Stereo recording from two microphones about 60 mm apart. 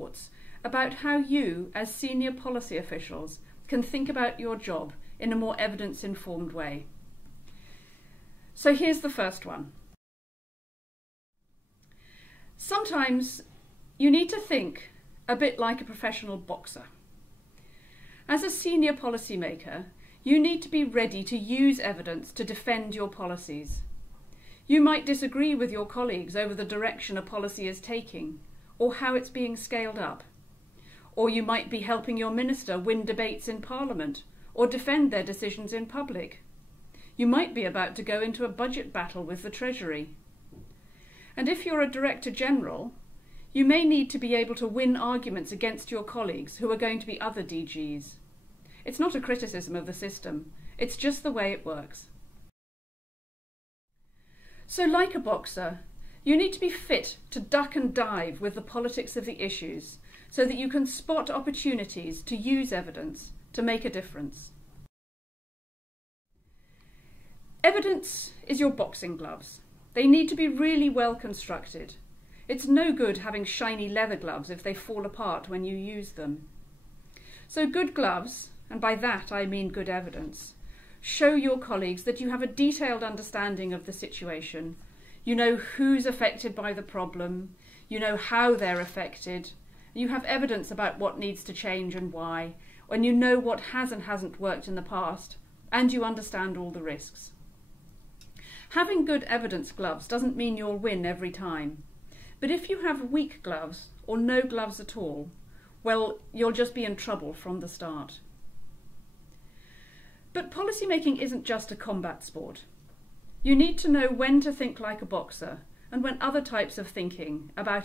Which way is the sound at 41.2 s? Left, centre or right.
Left.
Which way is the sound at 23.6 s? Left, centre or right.
Left.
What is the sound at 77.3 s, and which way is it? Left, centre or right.
A woman's voice, left.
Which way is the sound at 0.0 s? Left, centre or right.
Left.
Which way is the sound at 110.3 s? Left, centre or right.
Left.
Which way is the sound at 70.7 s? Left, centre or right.
Left.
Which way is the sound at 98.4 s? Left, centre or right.
Left.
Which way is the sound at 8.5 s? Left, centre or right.
Left.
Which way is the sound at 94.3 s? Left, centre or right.
Left.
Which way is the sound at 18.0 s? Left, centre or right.
Left.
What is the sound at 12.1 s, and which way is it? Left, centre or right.
Speech, left.